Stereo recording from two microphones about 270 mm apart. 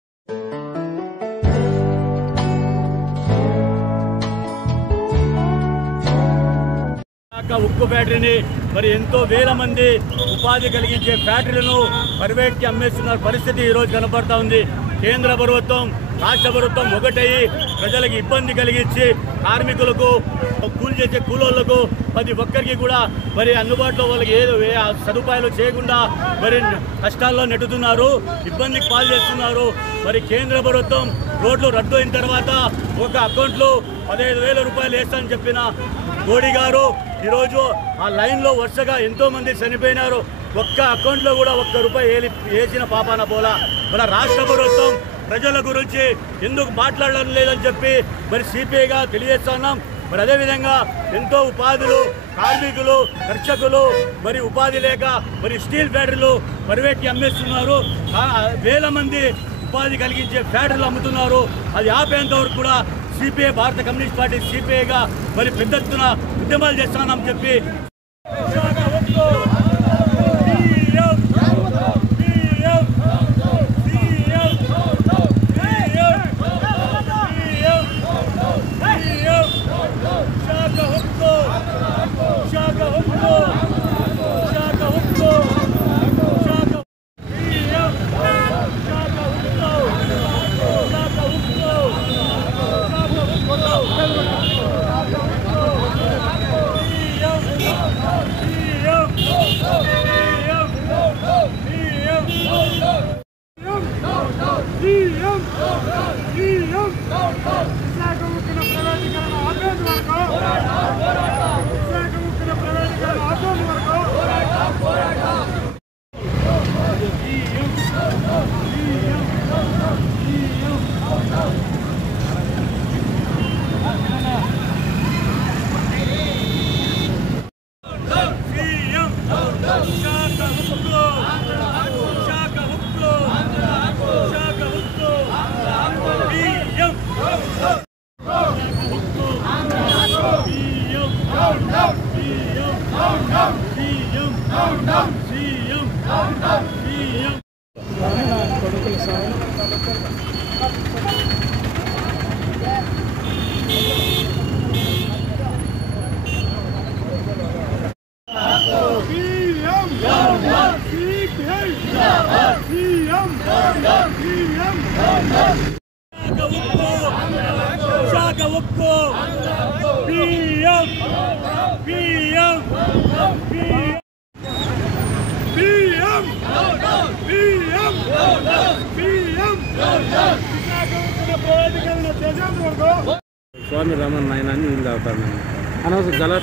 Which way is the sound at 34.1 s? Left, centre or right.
Right.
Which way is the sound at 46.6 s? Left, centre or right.
Right.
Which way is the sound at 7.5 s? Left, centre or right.
Right.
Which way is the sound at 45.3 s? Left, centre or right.
Right.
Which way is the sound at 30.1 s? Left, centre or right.
Right.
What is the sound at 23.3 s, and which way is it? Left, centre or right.
Speech, right.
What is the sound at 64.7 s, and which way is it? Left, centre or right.
Speech, right.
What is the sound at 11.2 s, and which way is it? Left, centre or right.
Speech, right.